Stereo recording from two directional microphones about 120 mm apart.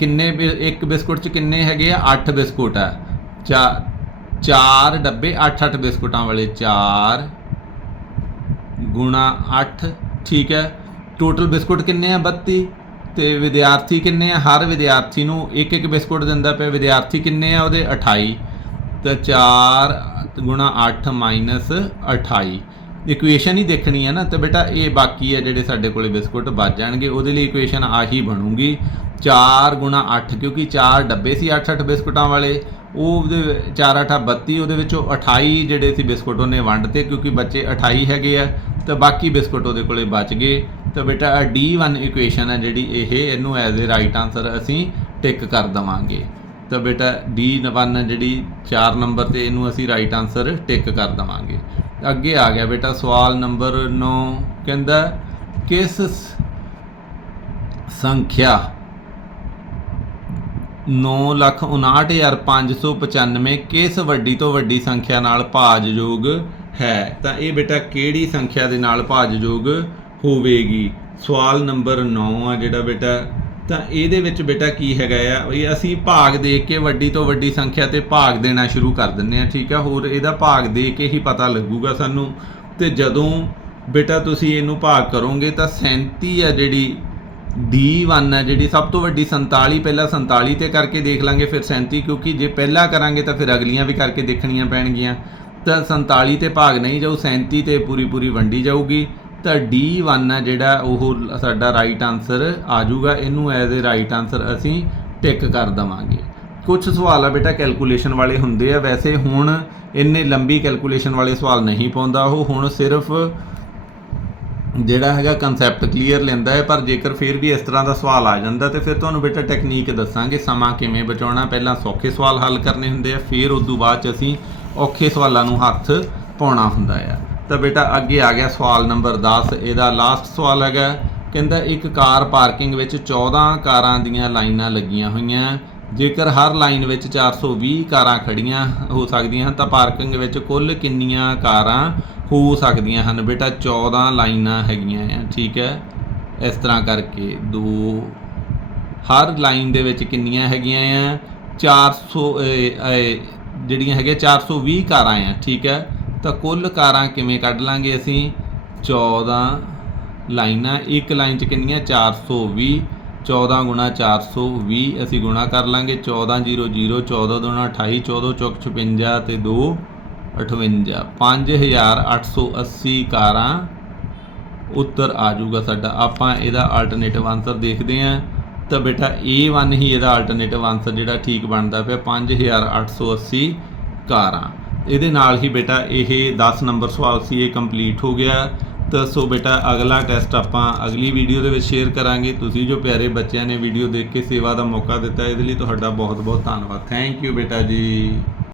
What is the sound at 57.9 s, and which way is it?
Speech, 40° right (ahead or behind).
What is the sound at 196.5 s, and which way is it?
Speech, 25° right (ahead or behind).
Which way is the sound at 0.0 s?
40° right (ahead or behind).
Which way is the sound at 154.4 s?
50° right (ahead or behind).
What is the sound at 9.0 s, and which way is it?
Speech, 45° right (ahead or behind).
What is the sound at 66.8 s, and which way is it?
Speech, 55° right (ahead or behind).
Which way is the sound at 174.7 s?
45° right (ahead or behind).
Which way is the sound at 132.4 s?
40° right (ahead or behind).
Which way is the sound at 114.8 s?
30° right (ahead or behind).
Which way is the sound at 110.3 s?
30° right (ahead or behind).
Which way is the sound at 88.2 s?
40° right (ahead or behind).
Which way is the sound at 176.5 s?
45° right (ahead or behind).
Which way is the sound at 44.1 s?
35° right (ahead or behind).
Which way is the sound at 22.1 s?
45° right (ahead or behind).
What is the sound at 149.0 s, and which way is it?
Speech, 45° right (ahead or behind).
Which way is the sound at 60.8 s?
45° right (ahead or behind).